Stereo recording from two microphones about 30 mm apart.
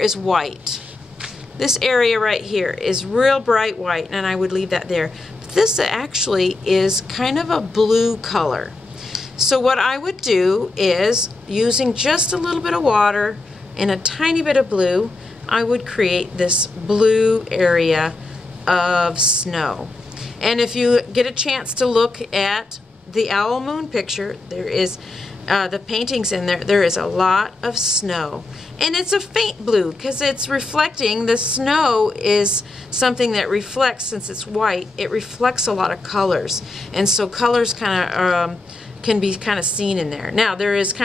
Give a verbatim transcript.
is white. This area right here is real bright white, and I would leave that there. But this actually is kind of a blue color. So what I would do is, using just a little bit of water and a tiny bit of blue, I would create this blue area of snow. And if you get a chance to look at the owl moon picture, there is uh, the paintings in there, there is a lot of snow. And it's a faint blue because it's reflecting, the snow is something that reflects, since it's white, it reflects a lot of colors. And so colors kind of um, can be kind of seen in there. Now there is kind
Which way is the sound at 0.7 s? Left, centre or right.
Centre.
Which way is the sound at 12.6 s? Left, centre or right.
Right.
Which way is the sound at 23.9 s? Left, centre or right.
Centre.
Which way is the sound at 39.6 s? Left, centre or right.
Right.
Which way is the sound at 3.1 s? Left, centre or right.
Right.